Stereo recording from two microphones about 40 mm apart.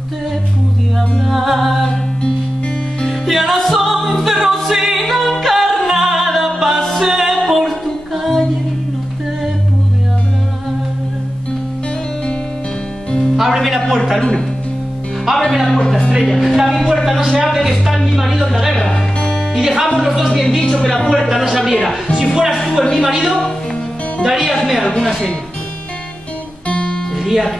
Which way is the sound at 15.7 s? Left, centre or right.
Centre.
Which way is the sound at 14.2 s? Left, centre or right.
Left.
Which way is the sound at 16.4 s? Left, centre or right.
Centre.